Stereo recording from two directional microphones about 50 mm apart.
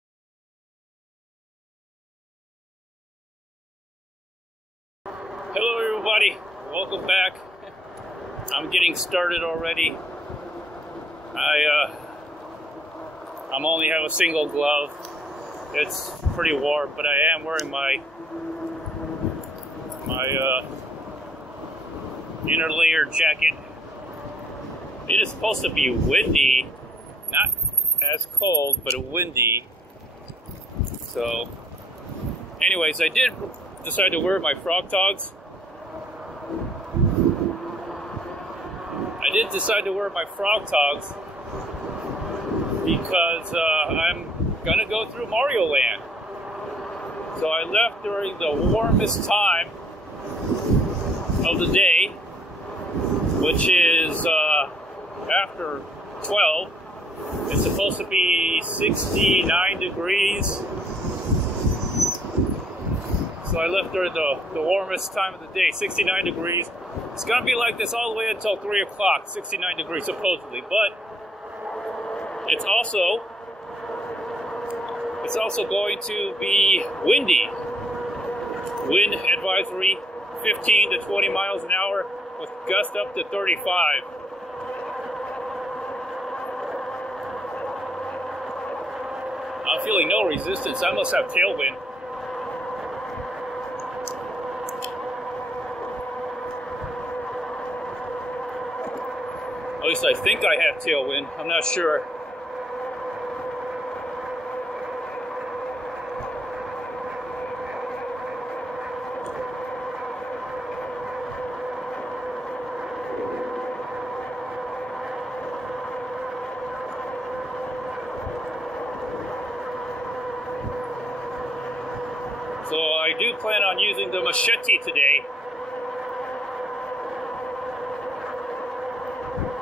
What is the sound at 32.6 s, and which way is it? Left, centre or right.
Speech, centre.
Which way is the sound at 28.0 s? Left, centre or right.
Left.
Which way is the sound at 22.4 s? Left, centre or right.
Right.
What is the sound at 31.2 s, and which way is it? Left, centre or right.
Speech, centre.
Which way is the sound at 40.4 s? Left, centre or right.
Centre.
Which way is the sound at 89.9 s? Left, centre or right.
Right.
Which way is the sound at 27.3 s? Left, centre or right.
Right.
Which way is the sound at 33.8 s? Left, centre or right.
Left.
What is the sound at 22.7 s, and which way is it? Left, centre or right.
Speech, centre.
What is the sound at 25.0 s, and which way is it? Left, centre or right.
Speech, centre.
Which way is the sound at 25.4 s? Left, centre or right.
Centre.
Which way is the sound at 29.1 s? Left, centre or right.
Right.